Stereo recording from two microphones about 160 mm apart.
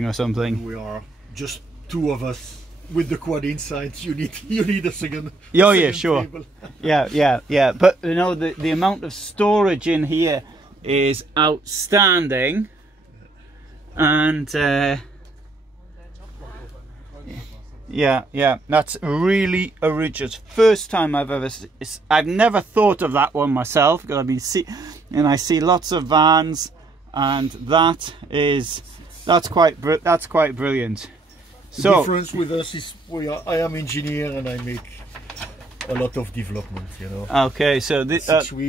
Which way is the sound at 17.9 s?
5° right (ahead or behind).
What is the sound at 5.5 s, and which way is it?
Speech, 10° right (ahead or behind).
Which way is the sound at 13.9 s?
15° right (ahead or behind).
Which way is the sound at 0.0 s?
Centre (ahead or behind).